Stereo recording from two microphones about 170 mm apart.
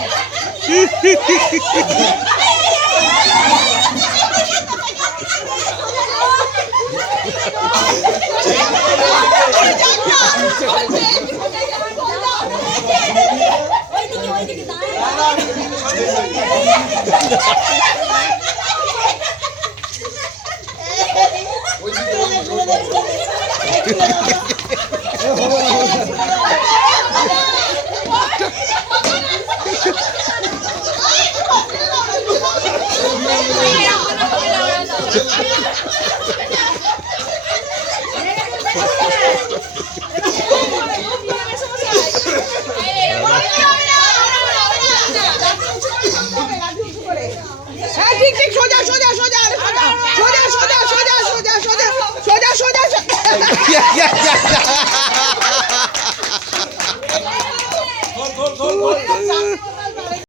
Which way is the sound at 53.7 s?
5° left (ahead or behind).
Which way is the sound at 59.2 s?
5° left (ahead or behind).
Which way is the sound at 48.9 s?
55° right (ahead or behind).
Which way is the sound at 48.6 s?
60° right (ahead or behind).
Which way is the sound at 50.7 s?
50° right (ahead or behind).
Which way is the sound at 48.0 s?
40° right (ahead or behind).